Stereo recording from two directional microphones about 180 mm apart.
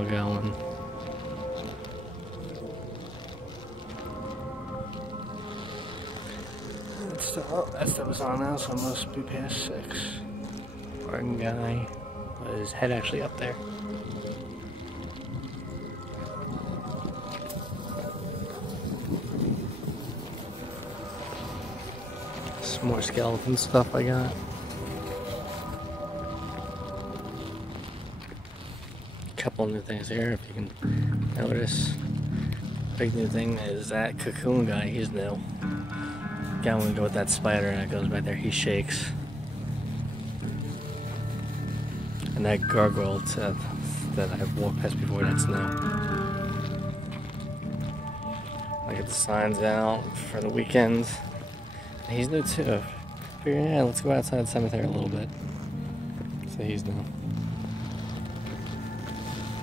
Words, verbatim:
Gallon. That's the, oh, that's the was on now, so it must be past six. Oregon guy with his head actually up there. Some more skeleton stuff I got. Couple new things here, if you can notice. Big new thing is that cocoon guy, he's new. Guy want to go with that spider that goes right there, he shakes. And that gargoyle uh, that I've walked past before, that's new. I get the signs out for the weekend. And he's new too. Figure, yeah, let's go outside the cemetery a little bit. So he's new.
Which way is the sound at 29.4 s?
Centre (ahead or behind).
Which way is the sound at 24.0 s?
15° left (ahead or behind).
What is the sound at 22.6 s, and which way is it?
Speech, 5° left (ahead or behind).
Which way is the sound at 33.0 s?
Centre (ahead or behind).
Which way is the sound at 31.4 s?
5° left (ahead or behind).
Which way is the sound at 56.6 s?
Centre (ahead or behind).